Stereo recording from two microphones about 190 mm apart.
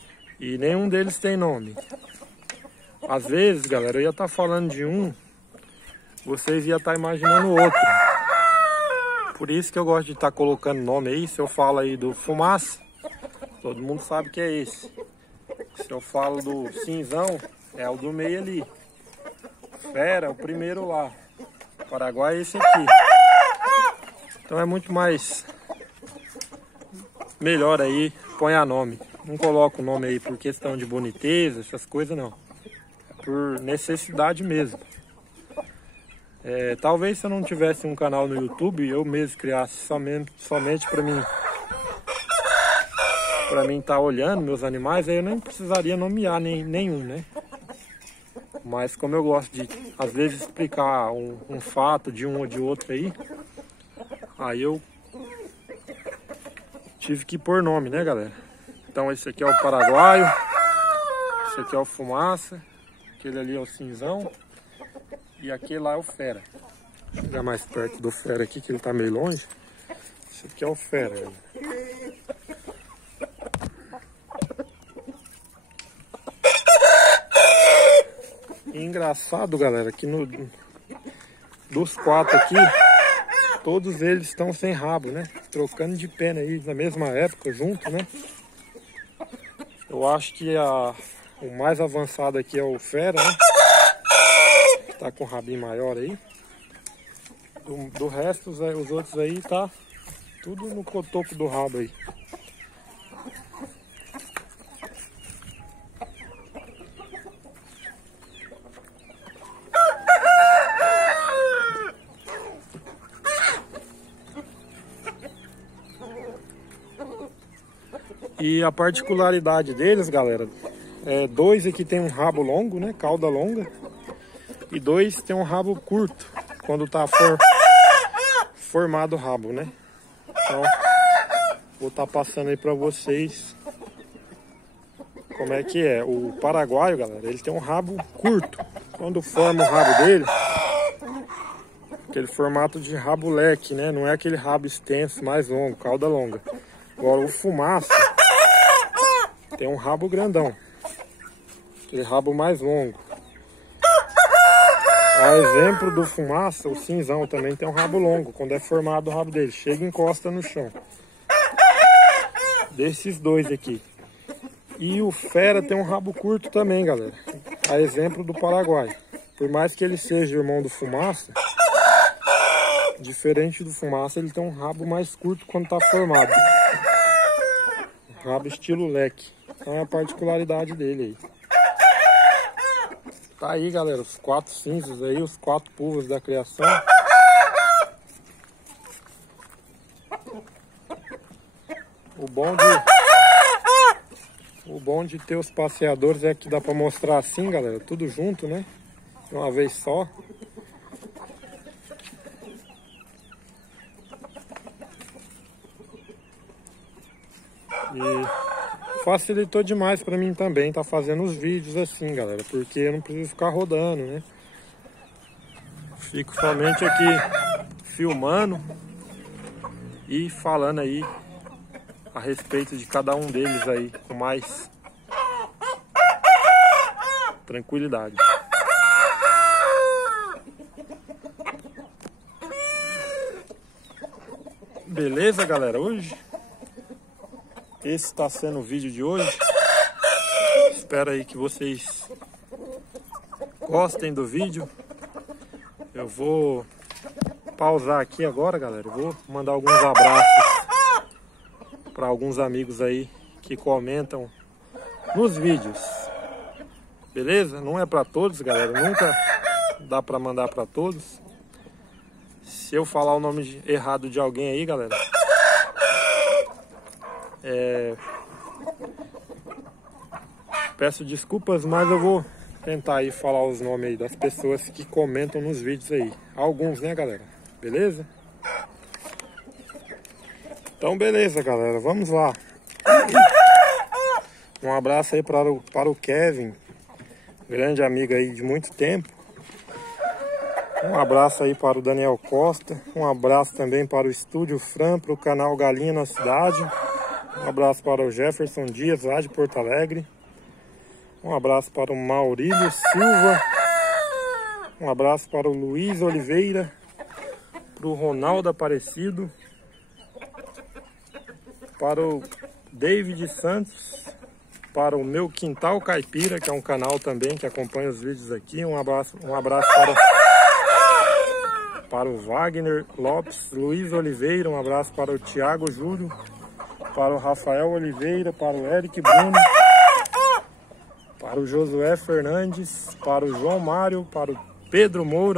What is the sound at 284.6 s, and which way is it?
Speech, 5° left (ahead or behind).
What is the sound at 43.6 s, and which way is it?
Speech, 10° left (ahead or behind).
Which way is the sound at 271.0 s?
10° left (ahead or behind).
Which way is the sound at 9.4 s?
15° left (ahead or behind).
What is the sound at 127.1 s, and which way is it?
Chicken, 20° left (ahead or behind).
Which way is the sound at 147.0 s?
20° left (ahead or behind).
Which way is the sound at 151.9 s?
20° left (ahead or behind).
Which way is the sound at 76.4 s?
65° left (ahead or behind).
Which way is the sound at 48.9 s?
10° left (ahead or behind).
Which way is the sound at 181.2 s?
55° left (ahead or behind).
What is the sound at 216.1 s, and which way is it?
Speech, 25° left (ahead or behind).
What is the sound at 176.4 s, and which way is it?
Chicken, 40° left (ahead or behind).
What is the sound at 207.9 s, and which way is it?
Crowing, 15° left (ahead or behind).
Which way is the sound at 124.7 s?
5° right (ahead or behind).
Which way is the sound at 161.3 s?
45° left (ahead or behind).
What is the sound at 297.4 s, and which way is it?
Speech, 10° left (ahead or behind).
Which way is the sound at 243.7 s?
Centre (ahead or behind).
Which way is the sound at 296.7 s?
35° left (ahead or behind).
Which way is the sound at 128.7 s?
Centre (ahead or behind).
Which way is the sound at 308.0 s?
5° left (ahead or behind).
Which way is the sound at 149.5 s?
15° left (ahead or behind).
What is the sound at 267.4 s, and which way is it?
Speech, 5° left (ahead or behind).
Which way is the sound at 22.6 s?
5° left (ahead or behind).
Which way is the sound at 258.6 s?
15° right (ahead or behind).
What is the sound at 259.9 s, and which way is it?
Speech, centre (ahead or behind).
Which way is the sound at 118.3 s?
10° left (ahead or behind).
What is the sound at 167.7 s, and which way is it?
Speech, 20° left (ahead or behind).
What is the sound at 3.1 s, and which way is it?
Speech, 10° left (ahead or behind).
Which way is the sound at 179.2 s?
20° left (ahead or behind).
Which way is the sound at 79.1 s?
20° left (ahead or behind).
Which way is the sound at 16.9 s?
15° left (ahead or behind).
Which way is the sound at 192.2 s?
20° left (ahead or behind).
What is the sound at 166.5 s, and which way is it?
Speech, 20° left (ahead or behind).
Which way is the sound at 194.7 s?
20° left (ahead or behind).